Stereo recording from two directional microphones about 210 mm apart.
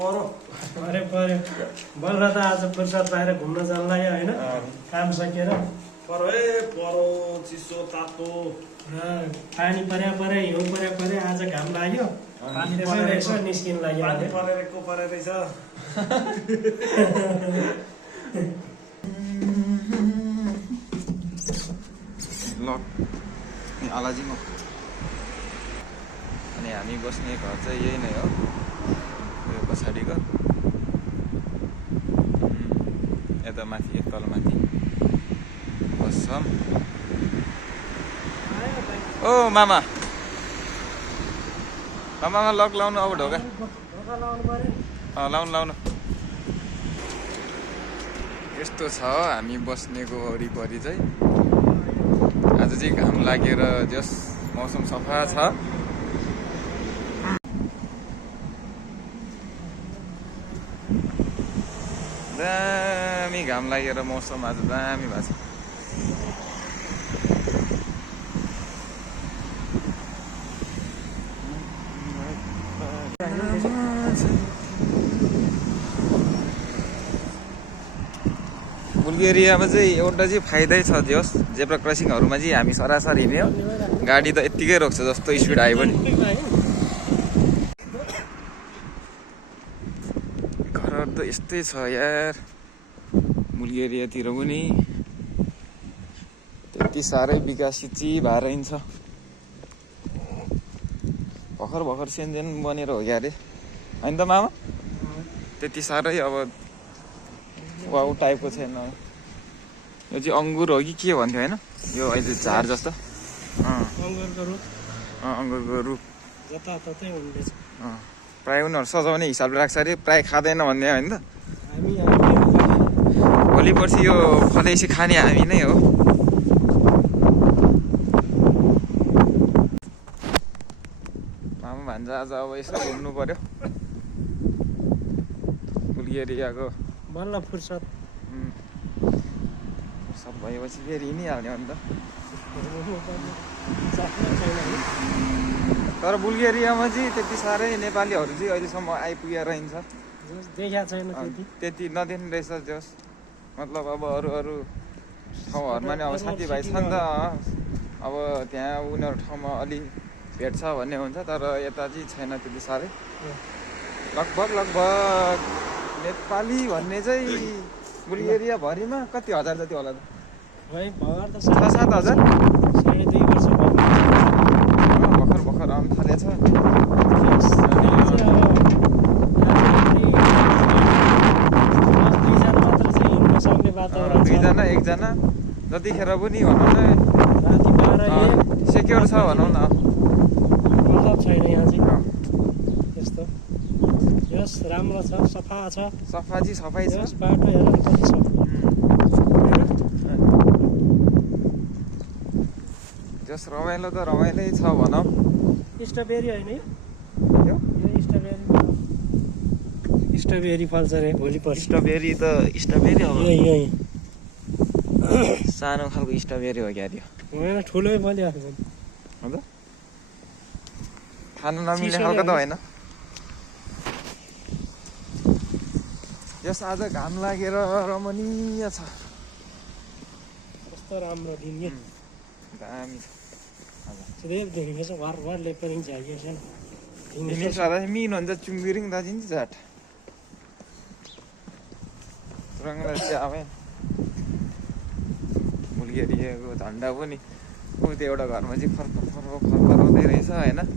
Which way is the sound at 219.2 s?
40° right (ahead or behind).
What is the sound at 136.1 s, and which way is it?
Speech, 5° left (ahead or behind).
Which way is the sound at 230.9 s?
35° left (ahead or behind).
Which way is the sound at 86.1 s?
25° left (ahead or behind).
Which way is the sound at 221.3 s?
30° right (ahead or behind).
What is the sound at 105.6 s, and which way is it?
Speech, 5° left (ahead or behind).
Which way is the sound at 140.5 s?
5° left (ahead or behind).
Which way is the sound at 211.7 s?
5° right (ahead or behind).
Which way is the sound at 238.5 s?
15° left (ahead or behind).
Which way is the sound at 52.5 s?
5° left (ahead or behind).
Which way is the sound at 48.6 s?
5° left (ahead or behind).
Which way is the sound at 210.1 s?
55° right (ahead or behind).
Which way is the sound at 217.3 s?
45° right (ahead or behind).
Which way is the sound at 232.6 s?
Centre (ahead or behind).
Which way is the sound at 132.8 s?
15° left (ahead or behind).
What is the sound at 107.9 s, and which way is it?
Speech, 25° left (ahead or behind).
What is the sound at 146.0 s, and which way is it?
Speech, 10° left (ahead or behind).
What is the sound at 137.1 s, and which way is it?
Speech, 20° left (ahead or behind).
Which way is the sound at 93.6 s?
30° left (ahead or behind).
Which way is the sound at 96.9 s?
15° left (ahead or behind).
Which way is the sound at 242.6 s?
5° left (ahead or behind).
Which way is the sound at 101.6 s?
25° left (ahead or behind).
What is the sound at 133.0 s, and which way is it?
Speech, centre (ahead or behind).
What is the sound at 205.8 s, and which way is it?
Speech, 15° left (ahead or behind).